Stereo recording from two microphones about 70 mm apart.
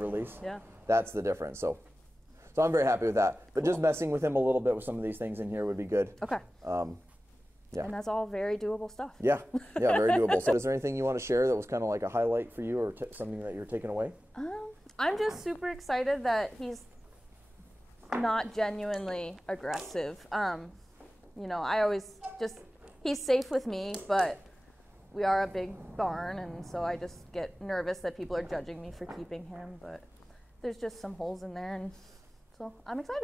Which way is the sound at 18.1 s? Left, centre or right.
Centre.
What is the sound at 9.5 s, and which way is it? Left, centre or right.
A woman's voice, centre.